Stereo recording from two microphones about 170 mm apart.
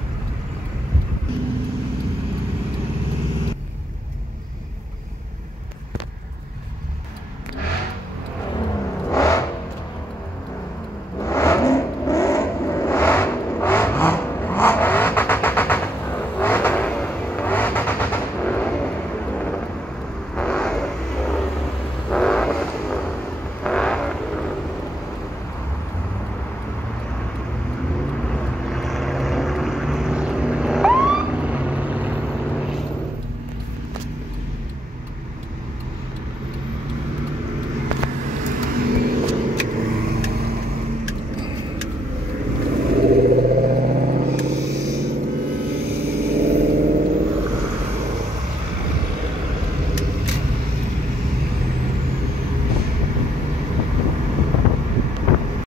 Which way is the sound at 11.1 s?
15° left (ahead or behind).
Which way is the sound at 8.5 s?
20° left (ahead or behind).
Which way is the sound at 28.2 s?
5° left (ahead or behind).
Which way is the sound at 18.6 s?
10° left (ahead or behind).